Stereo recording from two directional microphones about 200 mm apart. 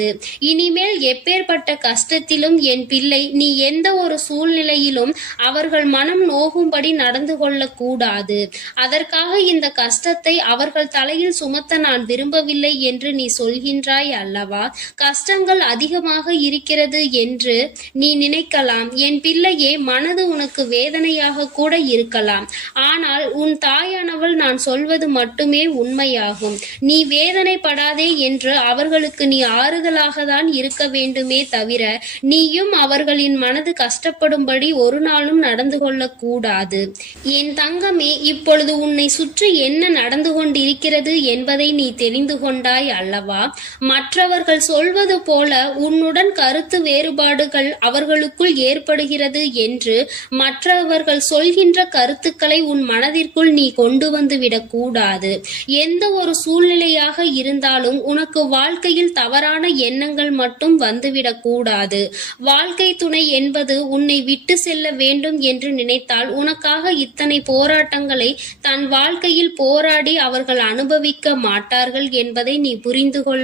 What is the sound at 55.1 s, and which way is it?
Speech, 45° right (ahead or behind).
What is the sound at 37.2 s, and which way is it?
A woman's voice, 45° right (ahead or behind).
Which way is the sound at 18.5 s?
50° right (ahead or behind).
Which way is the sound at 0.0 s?
45° right (ahead or behind).